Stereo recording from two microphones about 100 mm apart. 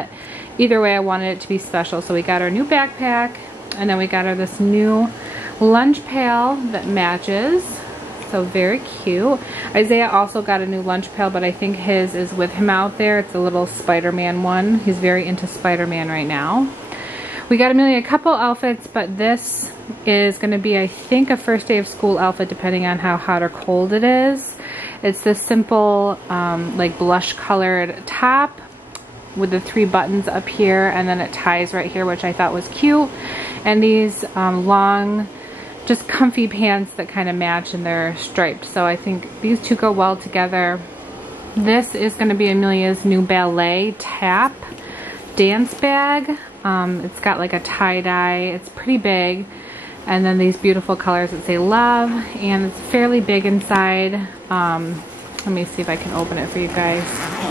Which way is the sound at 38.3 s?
15° right (ahead or behind).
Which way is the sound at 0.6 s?
15° right (ahead or behind).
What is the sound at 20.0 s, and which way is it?
A woman's voice, 15° right (ahead or behind).